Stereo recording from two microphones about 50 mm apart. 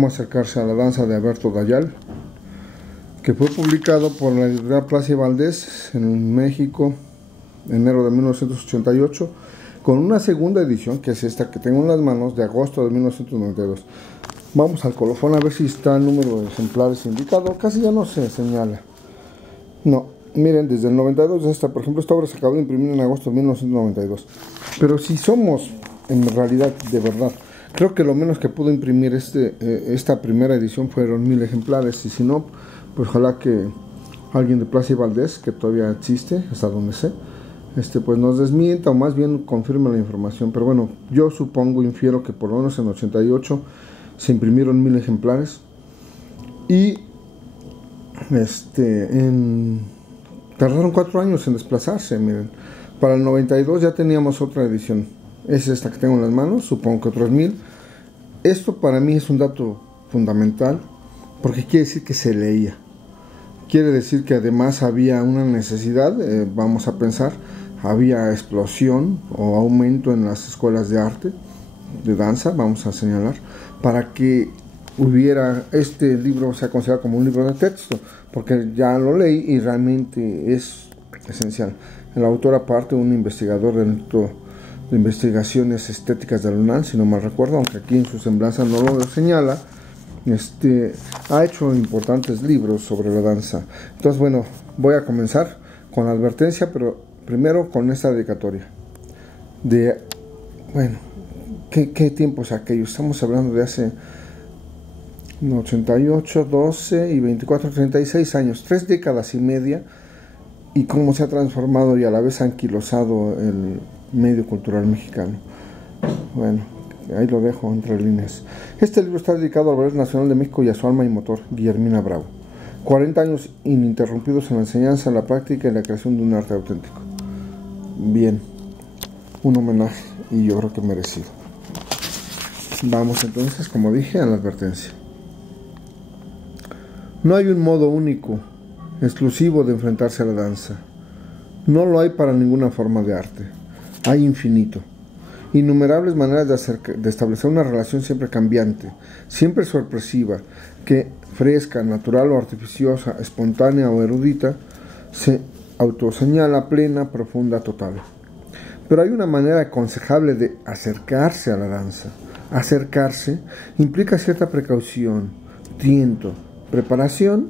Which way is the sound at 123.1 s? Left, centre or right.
Right.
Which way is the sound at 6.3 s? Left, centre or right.
Right.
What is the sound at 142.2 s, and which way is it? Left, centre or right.
Speech, right.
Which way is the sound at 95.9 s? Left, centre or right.
Right.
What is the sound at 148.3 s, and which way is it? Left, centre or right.
Speech, right.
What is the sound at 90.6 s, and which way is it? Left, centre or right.
Speech, right.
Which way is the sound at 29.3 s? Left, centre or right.
Right.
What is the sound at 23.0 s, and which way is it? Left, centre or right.
Speech, right.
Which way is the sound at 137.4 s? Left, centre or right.
Centre.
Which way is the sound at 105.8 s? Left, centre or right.
Right.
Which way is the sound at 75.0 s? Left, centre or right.
Right.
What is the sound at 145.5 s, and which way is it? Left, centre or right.
Speech, right.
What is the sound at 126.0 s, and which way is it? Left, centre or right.
Speech, right.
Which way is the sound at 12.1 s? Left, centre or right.
Right.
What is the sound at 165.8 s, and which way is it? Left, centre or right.
Speech, right.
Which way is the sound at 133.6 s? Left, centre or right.
Right.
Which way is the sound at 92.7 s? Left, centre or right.
Right.